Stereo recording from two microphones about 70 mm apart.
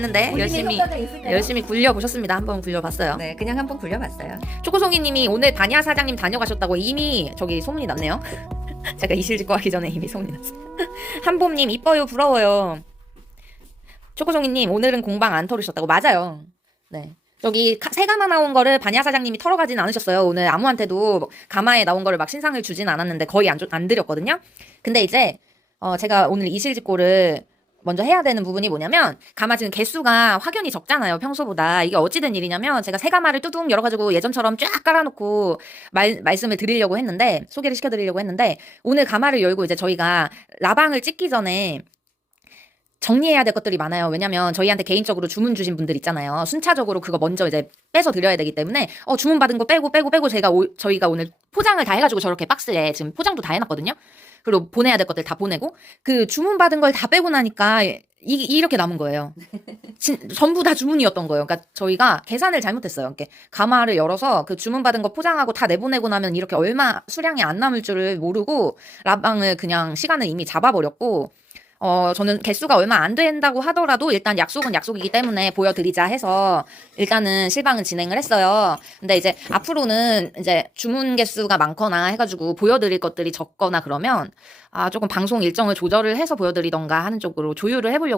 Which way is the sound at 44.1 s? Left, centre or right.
Right.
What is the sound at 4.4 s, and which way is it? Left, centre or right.
Speech, right.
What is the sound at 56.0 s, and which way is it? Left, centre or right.
Speech, right.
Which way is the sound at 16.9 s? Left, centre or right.
Right.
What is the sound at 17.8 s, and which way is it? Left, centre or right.
Speech, right.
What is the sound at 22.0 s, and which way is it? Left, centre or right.
A woman's voice, right.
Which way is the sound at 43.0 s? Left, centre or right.
Right.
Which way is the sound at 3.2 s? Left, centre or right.
Centre.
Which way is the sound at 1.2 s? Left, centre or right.
Right.